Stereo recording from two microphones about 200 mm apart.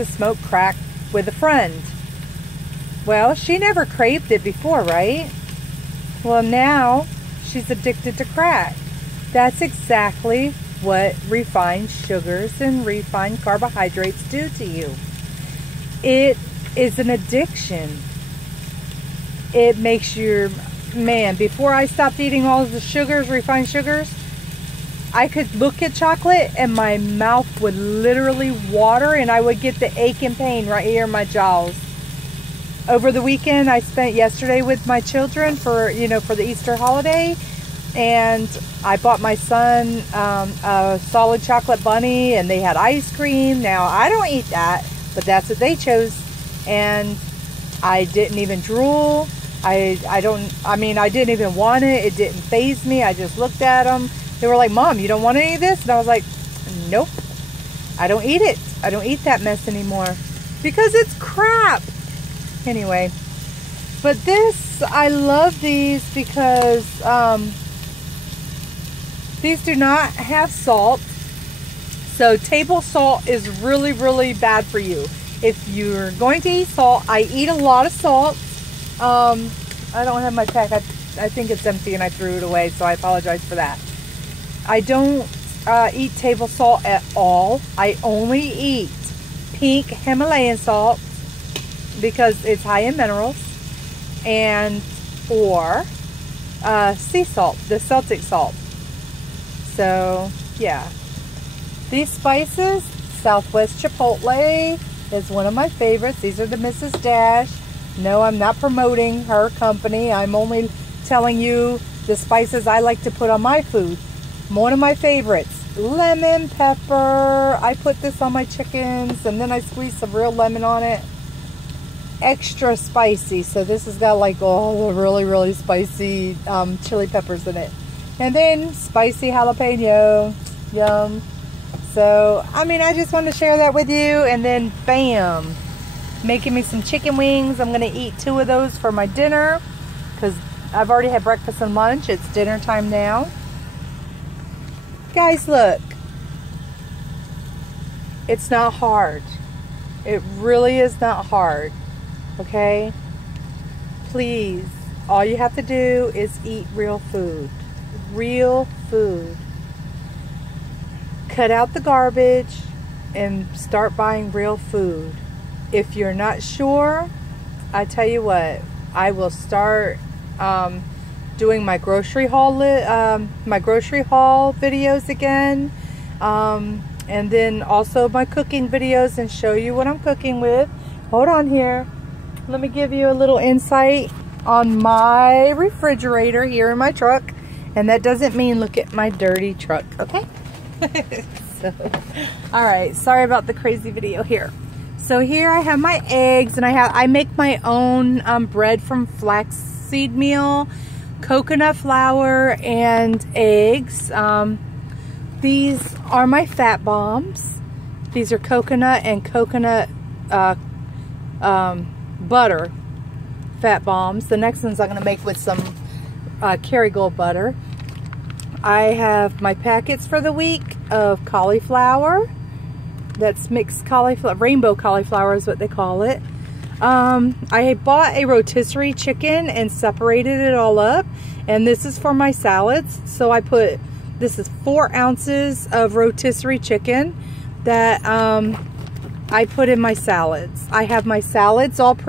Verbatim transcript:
to smoke crack with a friend. Well, she never craved it before, right? Well, now she's addicted to crack. That's exactly what refined sugars and refined carbohydrates do to you. It is an addiction. It makes your, man, before I stopped eating all of the sugars, refined sugars, I could look at chocolate and my mouth would literally water and I would get the ache and pain right here in my jaws. Over the weekend, I spent yesterday with my children for, you know, for the Easter holiday, and I bought my son um, a solid chocolate bunny, and they had ice cream. Now, I don't eat that, but that's what they chose, and I didn't even drool. I, I don't, I mean, I didn't even want it. It didn't faze me. I just looked at them. They were like, Mom, you don't want any of this? And I was like, nope, I don't eat it. I don't eat that mess anymore because it's crap. Anyway, but this, I love these because um, these do not have salt. So table salt is really, really bad for you. If you're going to eat salt, I eat a lot of salt. Um, I don't have my pack. I, I think it's empty and I threw it away, so I apologize for that. I don't uh, eat table salt at all. I only eat pink Himalayan salt, because it's high in minerals, and or uh, sea salt, the Celtic salt. So yeah, these spices, Southwest Chipotle is one of my favorites. These are the Missus Dash. No, I'm not promoting her company. I'm only telling you the spices I like to put on my food. One of my favorites, lemon pepper. I put this on my chickens and then I squeeze some real lemon on it. Extra spicy, so this has got like all the really really spicy um, chili peppers in it, and then spicy jalapeno, yum. So I mean, I just wanted to share that with you, and then bam, making me some chicken wings. I'm gonna eat two of those for my dinner because I've already had breakfast and lunch. It's dinner time now, guys. Look, it's not hard. It really is not hard. Okay, please, all you have to do is eat real food. Real food. Cut out the garbage and start buying real food. If you're not sure, I tell you what, I will start um, doing my grocery haul li um, my grocery haul videos again, um, and then also my cooking videos and show you what I'm cooking with. Hold on here. Let me give you a little insight on my refrigerator here in my truck. And that doesn't mean look at my dirty truck, okay? So, all right, sorry about the crazy video here. So here I have my eggs, and I have I make my own um, bread from flaxseed meal, coconut flour, and eggs. Um, these are my fat bombs. These are coconut and coconut uh, um, butter fat bombs. The next ones I'm going to make with some uh, Kerrygold butter. I have my packets for the week of cauliflower. That's mixed cauliflower, rainbow cauliflower is what they call it. Um, I bought a rotisserie chicken and separated it all up, and this is for my salads. So I put, this is four ounces of rotisserie chicken that um, I put in my salads. I have my salads all pre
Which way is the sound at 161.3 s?
5° left (ahead or behind).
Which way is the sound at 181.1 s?
15° left (ahead or behind).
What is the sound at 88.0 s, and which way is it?
Speech, 5° left (ahead or behind).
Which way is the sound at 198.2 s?
5° right (ahead or behind).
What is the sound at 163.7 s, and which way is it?
Speech, 5° left (ahead or behind).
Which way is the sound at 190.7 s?
25° right (ahead or behind).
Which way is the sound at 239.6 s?
Centre (ahead or behind).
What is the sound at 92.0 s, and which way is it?
Speech, 5° left (ahead or behind).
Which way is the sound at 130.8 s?
Centre (ahead or behind).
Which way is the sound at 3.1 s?
5° left (ahead or behind).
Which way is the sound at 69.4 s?
10° left (ahead or behind).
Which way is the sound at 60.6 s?
Centre (ahead or behind).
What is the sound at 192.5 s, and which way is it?
Speech, 20° right (ahead or behind).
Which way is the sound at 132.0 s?
20° left (ahead or behind).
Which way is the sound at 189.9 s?
20° right (ahead or behind).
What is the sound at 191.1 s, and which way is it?
Speech, 40° right (ahead or behind).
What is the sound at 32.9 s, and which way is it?
Speech, 10° left (ahead or behind).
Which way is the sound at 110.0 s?
15° left (ahead or behind).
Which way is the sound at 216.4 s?
5° right (ahead or behind).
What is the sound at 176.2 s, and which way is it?
Speech, centre (ahead or behind).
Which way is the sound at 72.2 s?
5° left (ahead or behind).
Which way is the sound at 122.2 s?
20° left (ahead or behind).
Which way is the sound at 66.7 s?
10° left (ahead or behind).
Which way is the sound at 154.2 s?
Centre (ahead or behind).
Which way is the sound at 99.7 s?
5° left (ahead or behind).